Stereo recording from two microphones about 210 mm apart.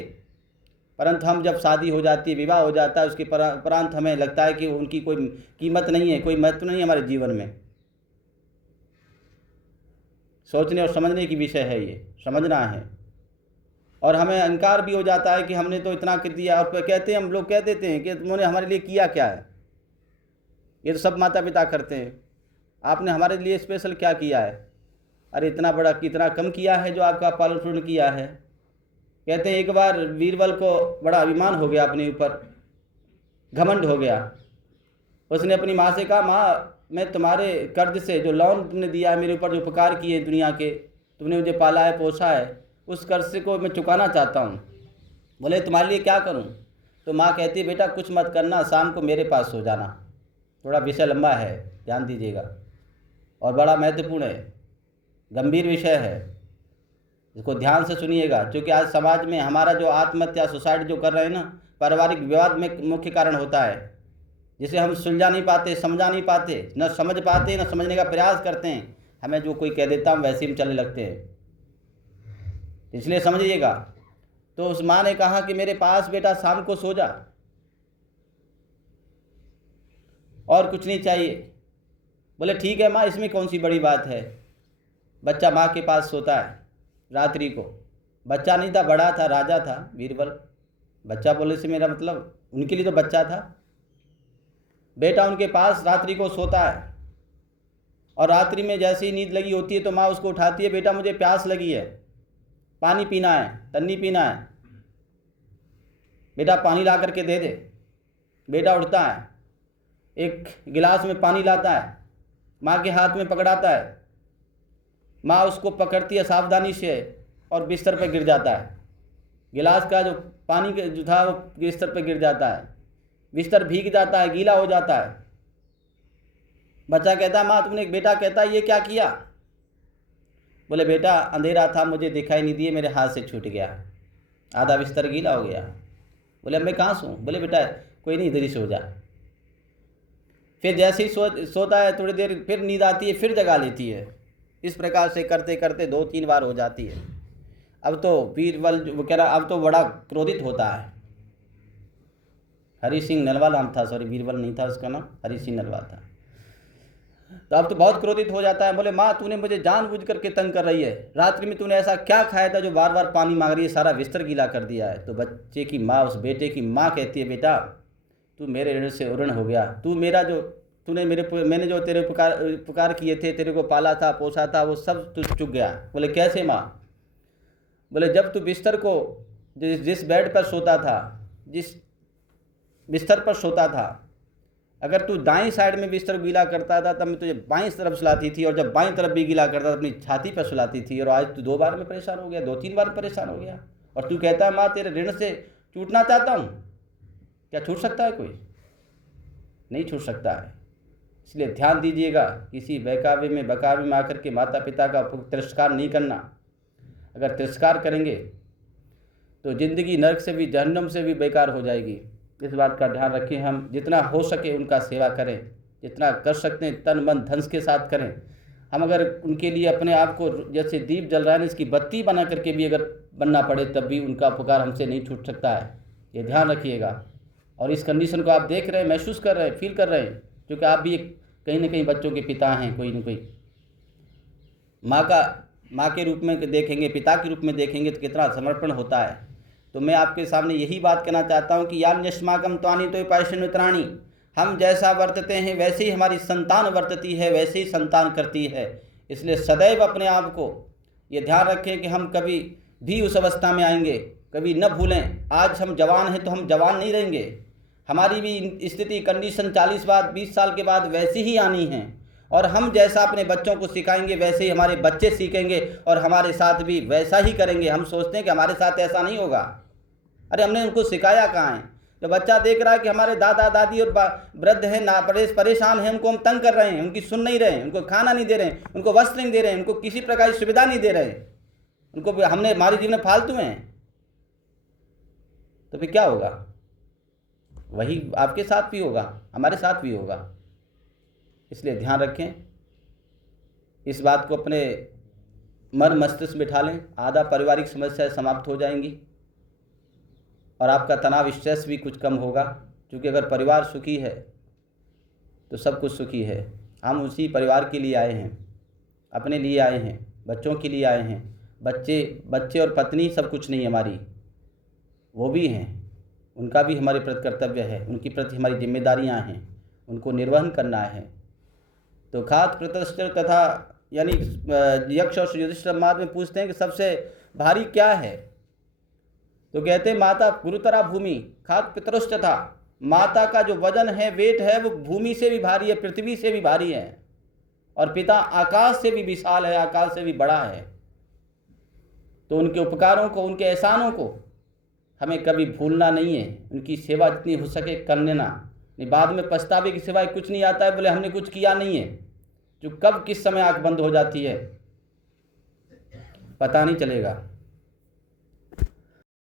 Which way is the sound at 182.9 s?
40° right (ahead or behind).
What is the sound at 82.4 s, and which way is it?
Speech, 35° right (ahead or behind).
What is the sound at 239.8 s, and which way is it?
A man's voice, 40° right (ahead or behind).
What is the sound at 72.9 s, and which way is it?
Speech, 35° right (ahead or behind).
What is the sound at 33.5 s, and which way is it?
A man's voice, 40° right (ahead or behind).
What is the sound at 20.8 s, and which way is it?
A man's voice, 45° right (ahead or behind).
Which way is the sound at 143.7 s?
35° right (ahead or behind).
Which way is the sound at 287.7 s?
40° right (ahead or behind).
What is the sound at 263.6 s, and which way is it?
A man's voice, 40° right (ahead or behind).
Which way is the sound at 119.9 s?
35° right (ahead or behind).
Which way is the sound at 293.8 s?
40° right (ahead or behind).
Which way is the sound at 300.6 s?
40° right (ahead or behind).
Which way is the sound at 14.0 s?
40° right (ahead or behind).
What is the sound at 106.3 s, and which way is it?
A man's voice, 35° right (ahead or behind).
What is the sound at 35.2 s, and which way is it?
A man's voice, 40° right (ahead or behind).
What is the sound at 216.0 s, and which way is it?
A man's voice, 40° right (ahead or behind).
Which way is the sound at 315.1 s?
35° right (ahead or behind).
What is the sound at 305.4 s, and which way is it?
Speech, 40° right (ahead or behind).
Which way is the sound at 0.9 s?
40° right (ahead or behind).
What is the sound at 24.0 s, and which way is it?
A man's voice, 45° right (ahead or behind).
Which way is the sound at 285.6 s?
35° right (ahead or behind).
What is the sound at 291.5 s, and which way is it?
Speech, 35° right (ahead or behind).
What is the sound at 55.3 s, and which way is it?
Speech, 35° right (ahead or behind).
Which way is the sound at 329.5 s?
40° right (ahead or behind).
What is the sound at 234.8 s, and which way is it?
A man's voice, 35° right (ahead or behind).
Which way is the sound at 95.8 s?
35° right (ahead or behind).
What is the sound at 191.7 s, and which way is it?
Speech, 35° right (ahead or behind).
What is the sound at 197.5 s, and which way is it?
Speech, 35° right (ahead or behind).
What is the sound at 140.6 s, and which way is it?
A man's voice, 35° right (ahead or behind).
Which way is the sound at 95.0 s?
40° right (ahead or behind).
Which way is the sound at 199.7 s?
35° right (ahead or behind).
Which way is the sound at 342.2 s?
35° right (ahead or behind).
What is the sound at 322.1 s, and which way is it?
Speech, 35° right (ahead or behind).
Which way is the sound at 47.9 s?
40° right (ahead or behind).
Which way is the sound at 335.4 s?
40° right (ahead or behind).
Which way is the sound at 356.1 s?
40° right (ahead or behind).